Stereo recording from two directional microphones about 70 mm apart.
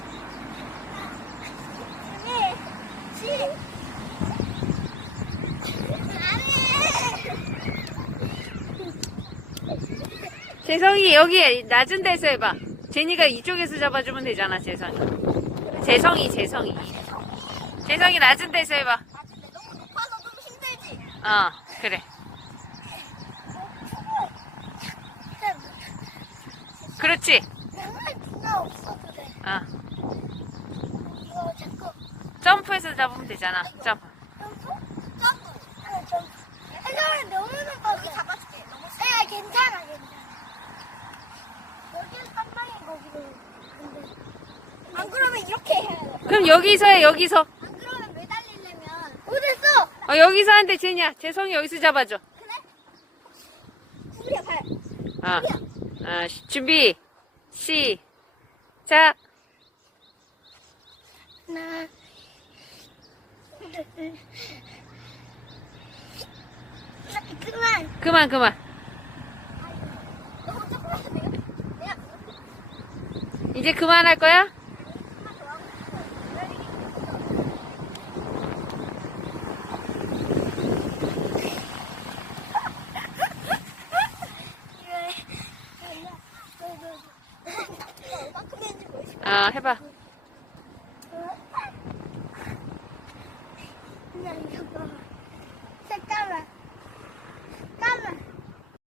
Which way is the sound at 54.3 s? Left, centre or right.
Right.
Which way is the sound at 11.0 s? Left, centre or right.
Centre.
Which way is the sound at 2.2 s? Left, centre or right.
Right.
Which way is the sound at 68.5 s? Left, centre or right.
Right.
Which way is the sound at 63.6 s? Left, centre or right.
Centre.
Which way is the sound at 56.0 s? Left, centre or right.
Centre.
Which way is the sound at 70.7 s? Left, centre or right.
Right.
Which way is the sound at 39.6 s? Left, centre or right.
Right.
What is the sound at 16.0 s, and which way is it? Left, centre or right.
Speech, centre.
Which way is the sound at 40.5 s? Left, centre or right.
Right.